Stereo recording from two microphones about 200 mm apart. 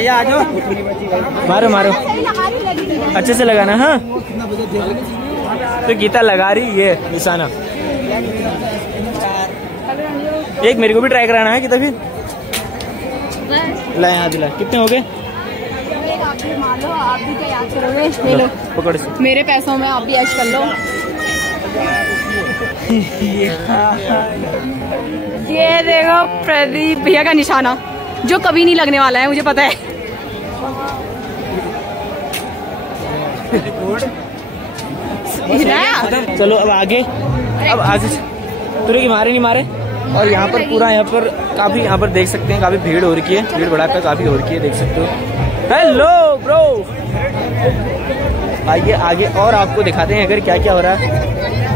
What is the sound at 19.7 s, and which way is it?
Speech, 20° right (ahead or behind).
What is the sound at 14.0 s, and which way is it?
Speech, 20° left (ahead or behind).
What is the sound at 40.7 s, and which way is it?
Speech, 20° right (ahead or behind).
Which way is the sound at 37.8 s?
5° left (ahead or behind).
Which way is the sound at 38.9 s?
25° right (ahead or behind).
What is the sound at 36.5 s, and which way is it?
Speech, 40° left (ahead or behind).